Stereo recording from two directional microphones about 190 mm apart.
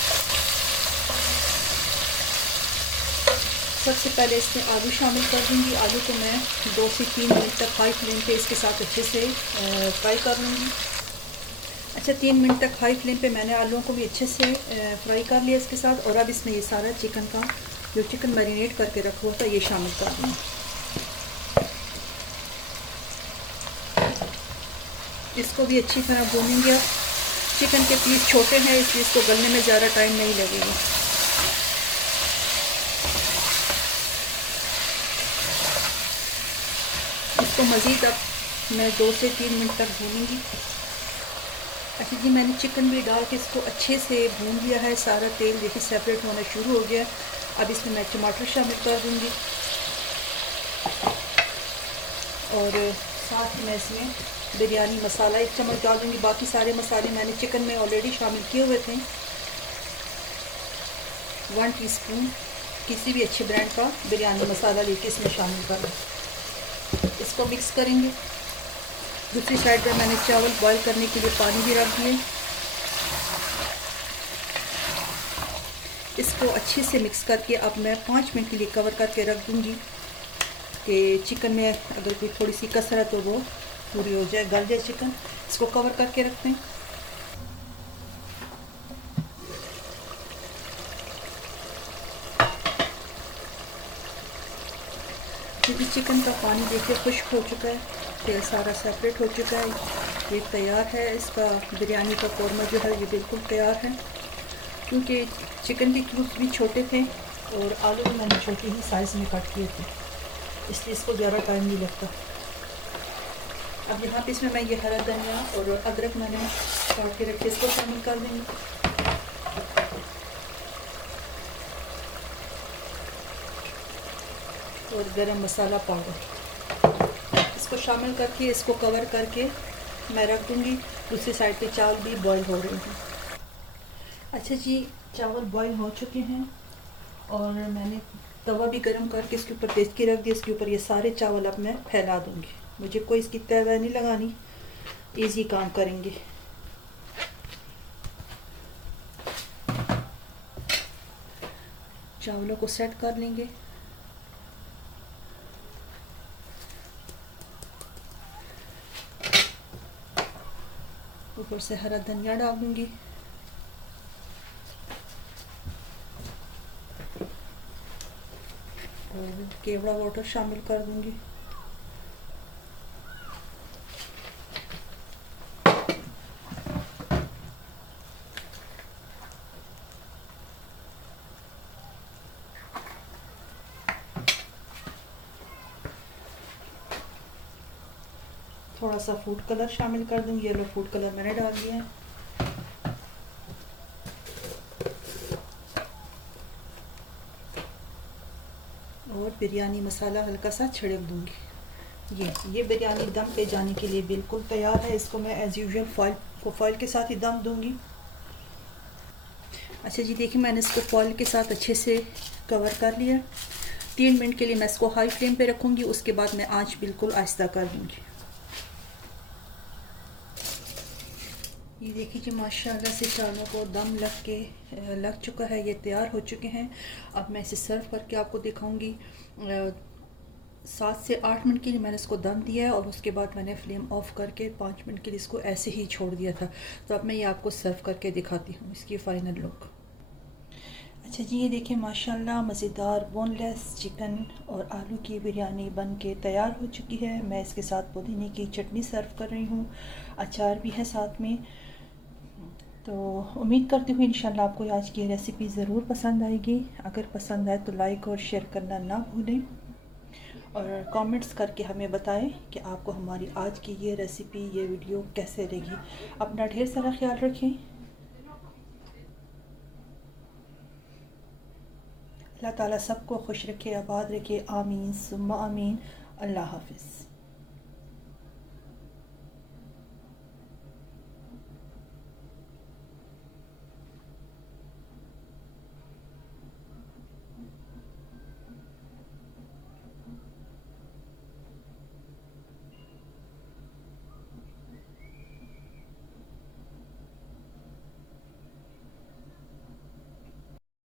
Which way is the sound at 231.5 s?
50° left (ahead or behind).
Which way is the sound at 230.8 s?
50° left (ahead or behind).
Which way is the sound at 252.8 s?
5° left (ahead or behind).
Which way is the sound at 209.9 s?
55° left (ahead or behind).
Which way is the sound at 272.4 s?
10° left (ahead or behind).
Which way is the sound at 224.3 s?
50° left (ahead or behind).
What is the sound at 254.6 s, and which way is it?
A woman's voice, 5° left (ahead or behind).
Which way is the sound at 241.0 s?
5° left (ahead or behind).